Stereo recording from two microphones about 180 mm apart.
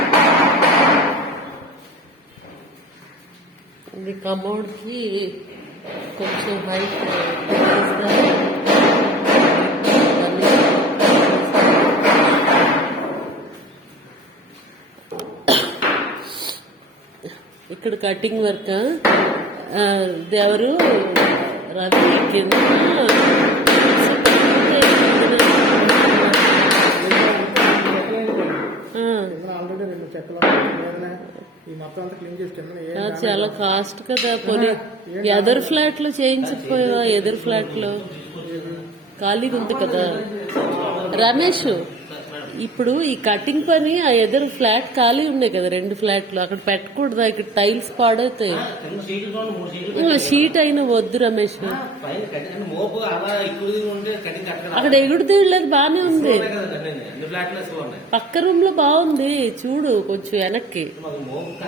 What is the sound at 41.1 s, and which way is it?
A woman's voice, 25° right (ahead or behind).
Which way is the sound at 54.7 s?
50° right (ahead or behind).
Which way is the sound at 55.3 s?
35° right (ahead or behind).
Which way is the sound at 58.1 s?
50° right (ahead or behind).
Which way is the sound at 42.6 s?
45° right (ahead or behind).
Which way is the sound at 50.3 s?
40° right (ahead or behind).